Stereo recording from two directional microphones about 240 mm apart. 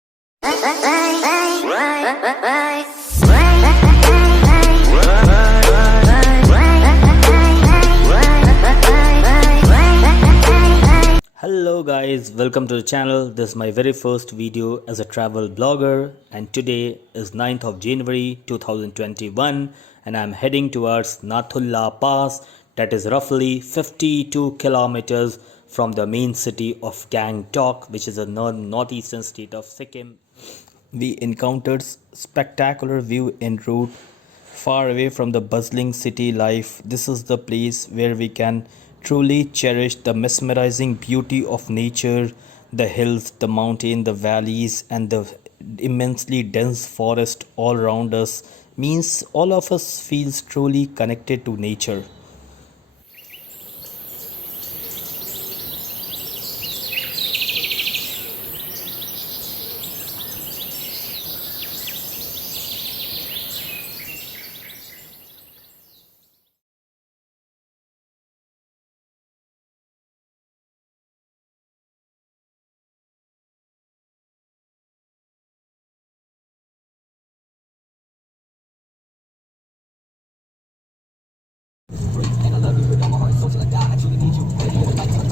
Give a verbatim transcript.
Hello guys, welcome to the channel. This is my very first video as a travel blogger, and today is ninth of January two thousand twenty-one and I am heading towards Nathula Pass, that is roughly fifty-two kilometers from the main city of Gangtok, which is a northeastern state of Sikkim. We encountered spectacular view en route, far away from the bustling city life. This is the place where we can truly cherish the mesmerizing beauty of nature, the hills, the mountain, the valleys, and the immensely dense forest all around us. Means all of us feels truly connected to nature. And I love you with all my heart, so till I die, I truly need you.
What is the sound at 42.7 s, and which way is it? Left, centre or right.
Speech, left.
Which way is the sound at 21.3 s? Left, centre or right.
Left.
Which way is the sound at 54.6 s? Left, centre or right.
Centre.